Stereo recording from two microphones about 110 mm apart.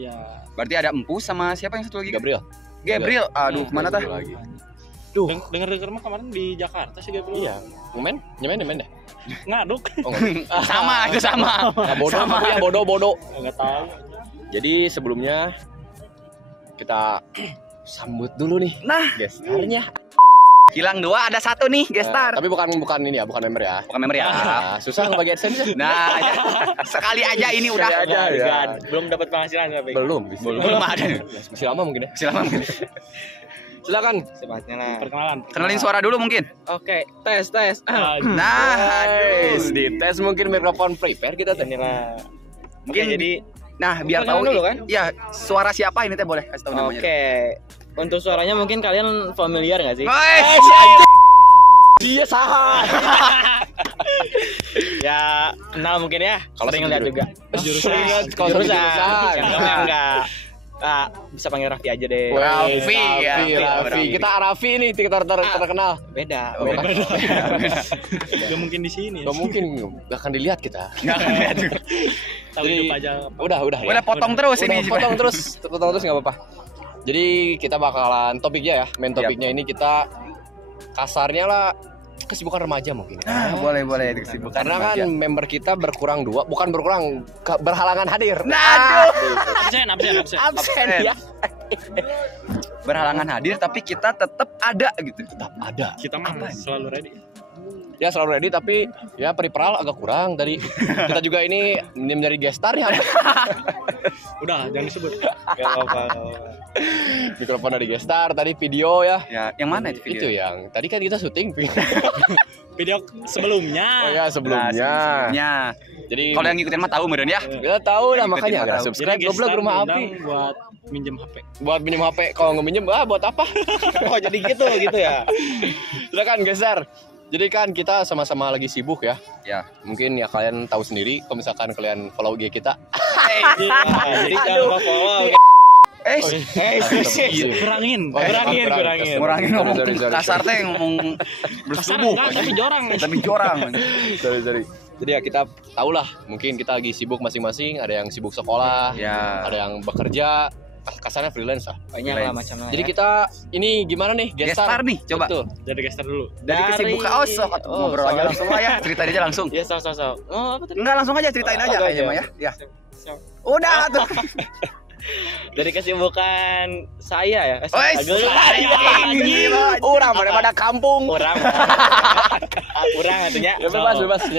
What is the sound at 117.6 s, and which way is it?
Speech, 50° right (ahead or behind).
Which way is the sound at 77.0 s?
50° right (ahead or behind).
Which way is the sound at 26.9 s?
Centre (ahead or behind).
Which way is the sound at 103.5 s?
30° right (ahead or behind).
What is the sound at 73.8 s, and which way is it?
Speech, 10° left (ahead or behind).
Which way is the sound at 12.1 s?
15° left (ahead or behind).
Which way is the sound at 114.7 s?
30° right (ahead or behind).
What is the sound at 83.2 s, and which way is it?
Speech, 25° left (ahead or behind).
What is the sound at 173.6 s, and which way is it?
Speech, 60° right (ahead or behind).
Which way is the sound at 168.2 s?
65° right (ahead or behind).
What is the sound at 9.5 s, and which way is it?
Speech, 90° right.